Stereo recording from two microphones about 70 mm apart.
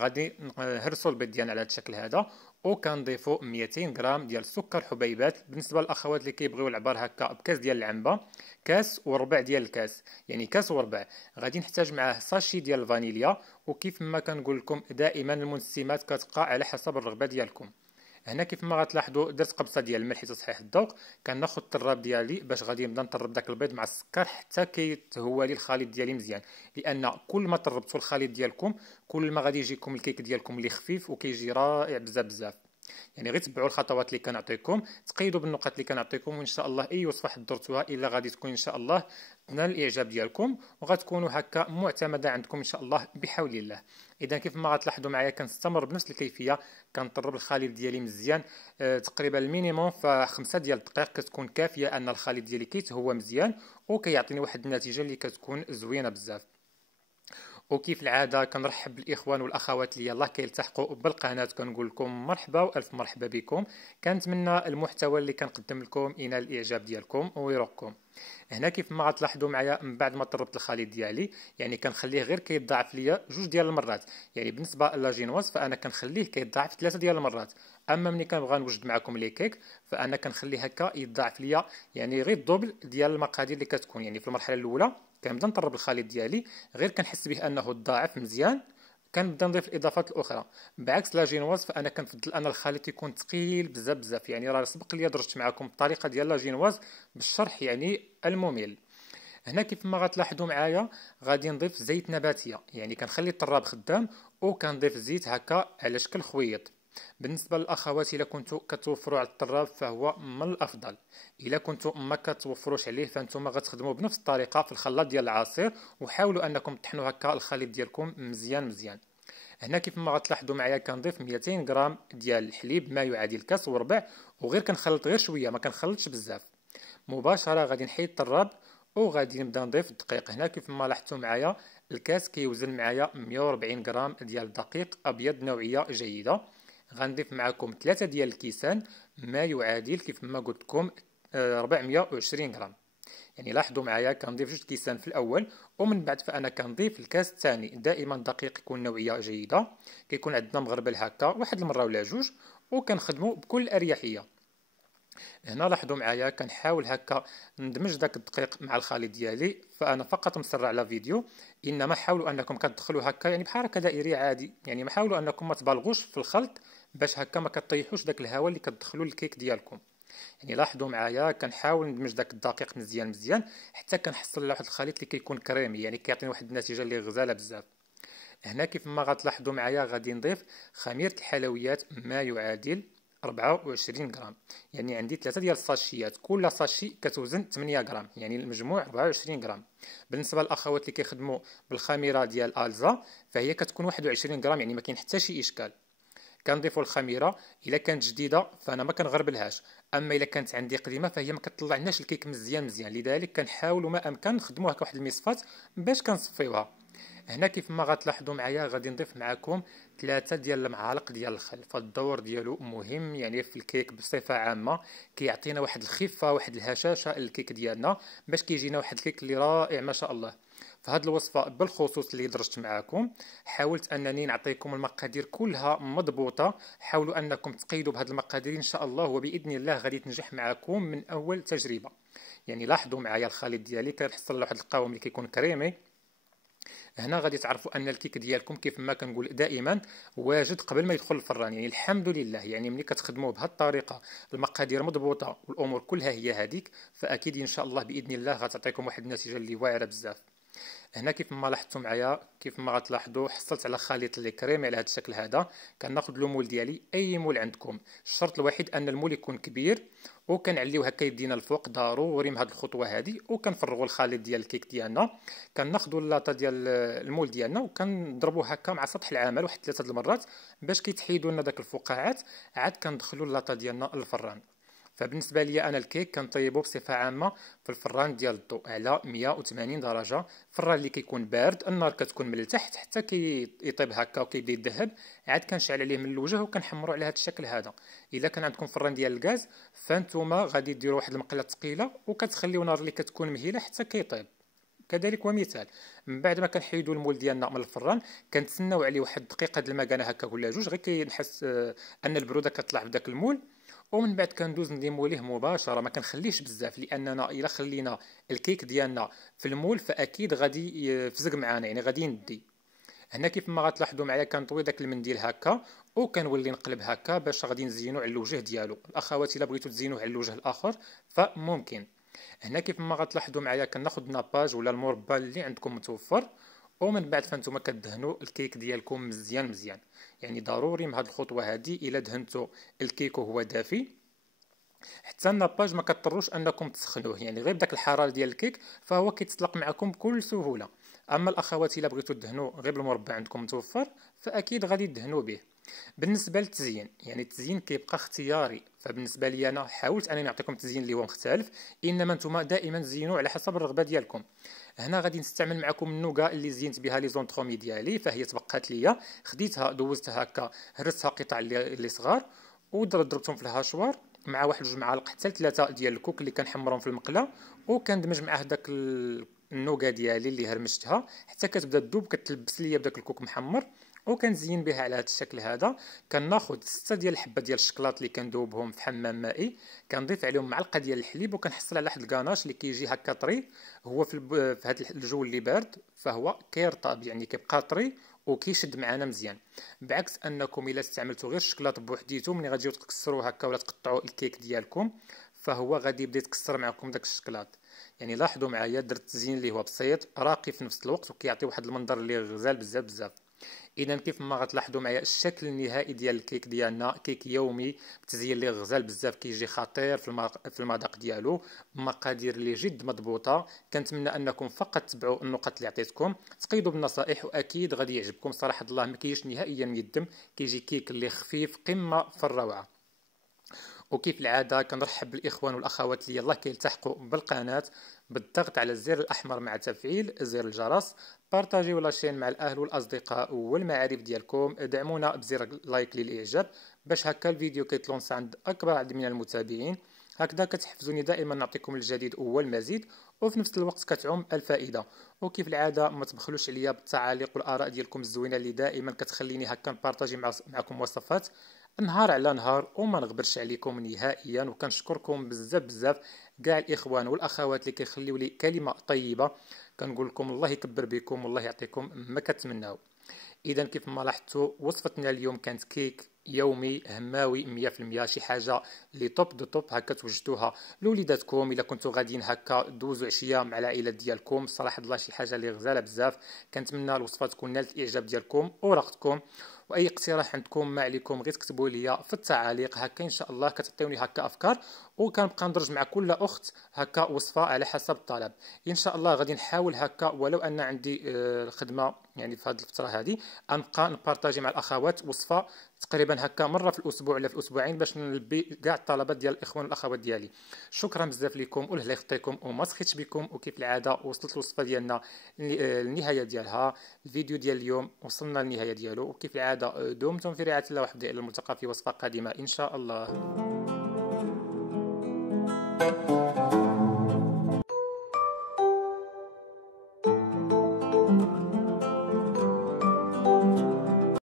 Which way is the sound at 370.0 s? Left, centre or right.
Left.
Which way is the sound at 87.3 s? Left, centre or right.
Left.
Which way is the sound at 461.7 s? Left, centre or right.
Left.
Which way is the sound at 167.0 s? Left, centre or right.
Left.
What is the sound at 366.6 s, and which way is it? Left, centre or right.
Speech, left.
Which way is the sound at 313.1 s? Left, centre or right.
Left.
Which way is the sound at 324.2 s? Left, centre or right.
Left.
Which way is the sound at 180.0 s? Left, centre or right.
Left.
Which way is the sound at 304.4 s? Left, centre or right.
Left.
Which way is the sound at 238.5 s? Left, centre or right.
Left.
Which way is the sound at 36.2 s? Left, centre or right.
Centre.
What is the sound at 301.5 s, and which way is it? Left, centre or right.
Speech, left.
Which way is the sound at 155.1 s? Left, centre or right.
Left.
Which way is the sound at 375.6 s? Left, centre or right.
Left.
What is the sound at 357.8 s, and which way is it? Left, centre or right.
Speech, left.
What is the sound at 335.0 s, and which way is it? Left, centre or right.
Speech, left.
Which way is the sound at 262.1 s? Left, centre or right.
Left.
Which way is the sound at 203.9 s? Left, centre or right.
Left.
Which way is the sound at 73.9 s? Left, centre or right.
Left.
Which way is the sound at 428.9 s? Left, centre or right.
Left.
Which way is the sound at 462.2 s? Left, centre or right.
Left.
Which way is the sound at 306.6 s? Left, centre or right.
Left.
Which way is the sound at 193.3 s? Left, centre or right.
Left.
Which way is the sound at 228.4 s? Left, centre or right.
Left.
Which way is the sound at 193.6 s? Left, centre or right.
Left.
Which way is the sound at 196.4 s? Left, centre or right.
Left.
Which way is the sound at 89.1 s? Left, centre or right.
Left.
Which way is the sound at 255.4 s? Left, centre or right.
Left.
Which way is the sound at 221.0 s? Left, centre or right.
Left.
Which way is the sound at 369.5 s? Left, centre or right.
Left.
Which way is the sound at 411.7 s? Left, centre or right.
Left.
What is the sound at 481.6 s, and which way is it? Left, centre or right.
Speech, left.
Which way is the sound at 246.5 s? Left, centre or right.
Left.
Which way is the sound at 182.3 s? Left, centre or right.
Left.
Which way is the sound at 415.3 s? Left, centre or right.
Left.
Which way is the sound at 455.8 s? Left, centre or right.
Left.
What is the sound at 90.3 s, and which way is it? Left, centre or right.
Speech, left.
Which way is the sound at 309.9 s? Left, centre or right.
Left.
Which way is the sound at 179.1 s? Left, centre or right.
Left.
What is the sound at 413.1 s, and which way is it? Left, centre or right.
Speech, left.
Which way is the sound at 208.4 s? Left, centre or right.
Left.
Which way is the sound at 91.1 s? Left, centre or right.
Left.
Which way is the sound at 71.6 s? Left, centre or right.
Left.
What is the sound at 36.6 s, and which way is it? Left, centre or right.
Speech, left.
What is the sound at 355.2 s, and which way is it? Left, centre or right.
Speech, left.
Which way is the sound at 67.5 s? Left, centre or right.
Left.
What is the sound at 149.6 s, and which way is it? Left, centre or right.
Speech, left.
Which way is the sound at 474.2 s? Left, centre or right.
Left.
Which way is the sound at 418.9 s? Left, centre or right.
Left.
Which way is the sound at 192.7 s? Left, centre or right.
Left.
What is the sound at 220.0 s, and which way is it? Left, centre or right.
Speech, left.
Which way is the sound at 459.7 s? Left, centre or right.
Left.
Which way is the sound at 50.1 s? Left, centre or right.
Left.